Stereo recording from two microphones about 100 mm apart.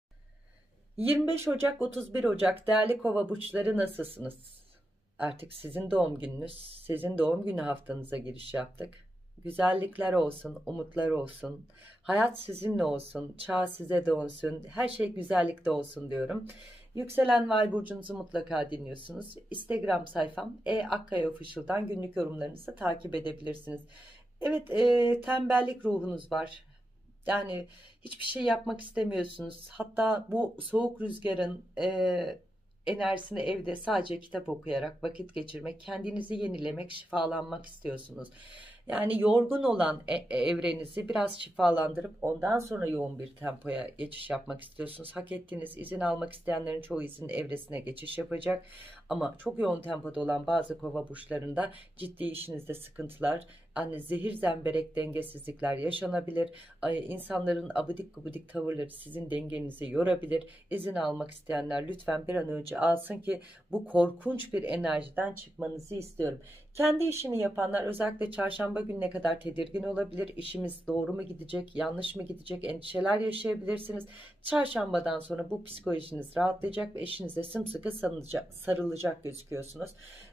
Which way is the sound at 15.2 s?
15° right (ahead or behind).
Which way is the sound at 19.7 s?
15° right (ahead or behind).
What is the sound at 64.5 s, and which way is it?
Speech, 10° right (ahead or behind).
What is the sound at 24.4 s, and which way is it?
Speech, 20° right (ahead or behind).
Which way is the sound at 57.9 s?
20° right (ahead or behind).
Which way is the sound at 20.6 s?
10° right (ahead or behind).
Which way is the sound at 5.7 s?
15° right (ahead or behind).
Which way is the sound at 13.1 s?
10° right (ahead or behind).